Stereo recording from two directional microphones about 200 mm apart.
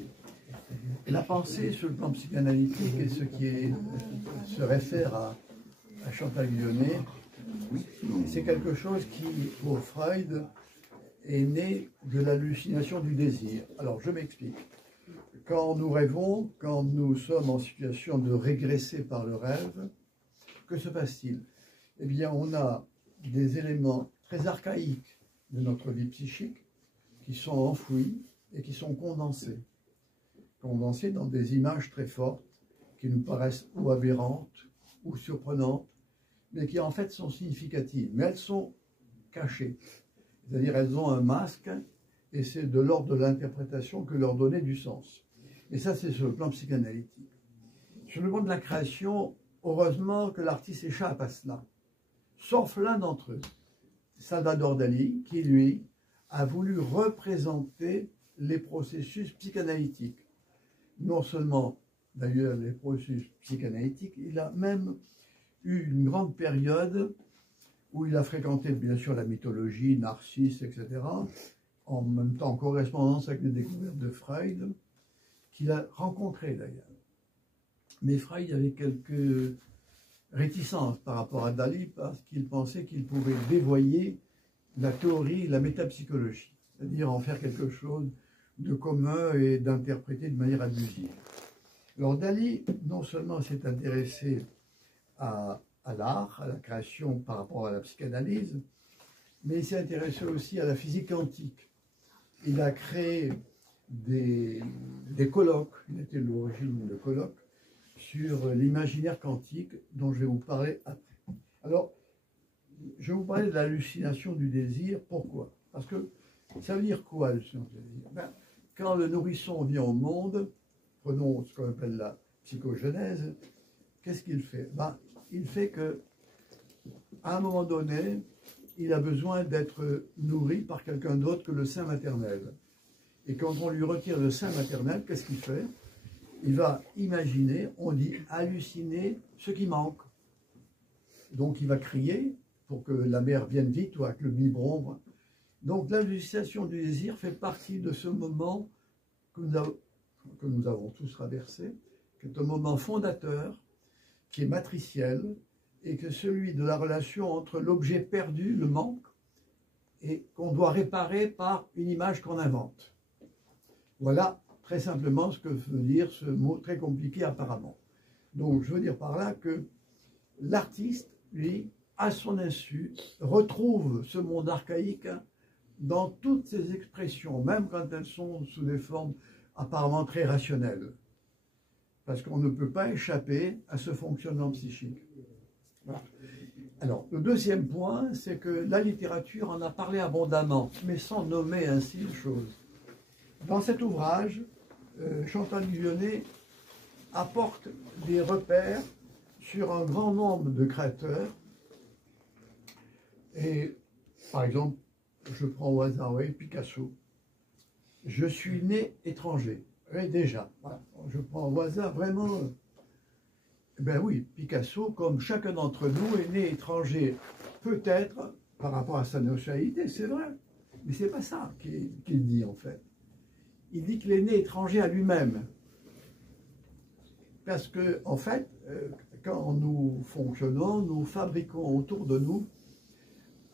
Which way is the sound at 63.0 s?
10° right (ahead or behind).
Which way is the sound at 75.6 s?
15° right (ahead or behind).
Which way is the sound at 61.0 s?
15° right (ahead or behind).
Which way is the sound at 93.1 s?
10° right (ahead or behind).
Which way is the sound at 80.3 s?
10° right (ahead or behind).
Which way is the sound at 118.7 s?
15° right (ahead or behind).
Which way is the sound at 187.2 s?
15° right (ahead or behind).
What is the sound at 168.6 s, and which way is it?
Speech, 15° right (ahead or behind).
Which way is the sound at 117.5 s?
20° right (ahead or behind).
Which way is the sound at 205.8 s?
15° right (ahead or behind).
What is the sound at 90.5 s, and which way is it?
Speech, 20° right (ahead or behind).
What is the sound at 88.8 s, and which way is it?
Speech, 10° right (ahead or behind).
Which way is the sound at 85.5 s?
15° right (ahead or behind).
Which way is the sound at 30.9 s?
15° right (ahead or behind).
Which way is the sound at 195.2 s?
10° right (ahead or behind).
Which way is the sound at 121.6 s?
10° right (ahead or behind).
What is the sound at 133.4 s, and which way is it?
Speech, 25° right (ahead or behind).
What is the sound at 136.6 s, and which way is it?
Speech, 10° right (ahead or behind).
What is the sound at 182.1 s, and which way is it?
Speech, 10° right (ahead or behind).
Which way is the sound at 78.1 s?
10° right (ahead or behind).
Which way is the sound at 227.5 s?
10° right (ahead or behind).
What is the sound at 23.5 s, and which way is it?
A man's voice, 15° right (ahead or behind).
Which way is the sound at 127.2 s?
10° right (ahead or behind).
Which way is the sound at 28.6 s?
15° right (ahead or behind).